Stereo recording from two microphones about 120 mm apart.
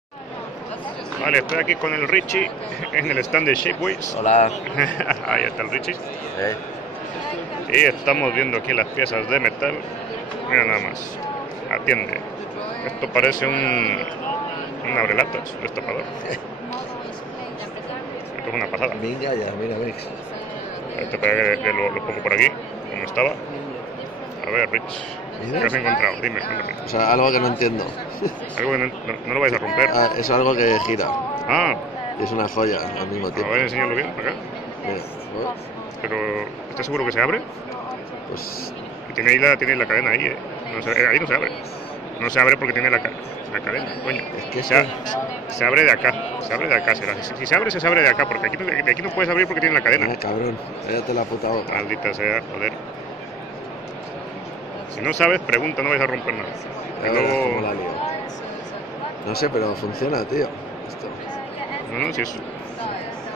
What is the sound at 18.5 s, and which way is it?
Speech, 5° left (ahead or behind).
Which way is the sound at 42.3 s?
10° left (ahead or behind).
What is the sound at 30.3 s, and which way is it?
Speech, 90° left.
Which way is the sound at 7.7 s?
5° left (ahead or behind).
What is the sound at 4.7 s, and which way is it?
Speech, 10° left (ahead or behind).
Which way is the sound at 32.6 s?
85° left.